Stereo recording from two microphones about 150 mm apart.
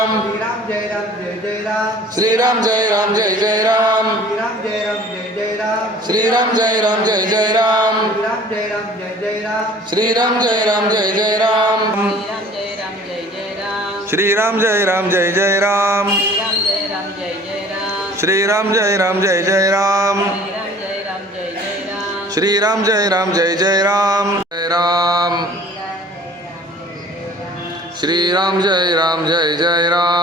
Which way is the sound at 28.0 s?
30° right (ahead or behind).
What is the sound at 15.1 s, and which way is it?
Mantra, 15° right (ahead or behind).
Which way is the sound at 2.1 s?
25° right (ahead or behind).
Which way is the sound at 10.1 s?
30° right (ahead or behind).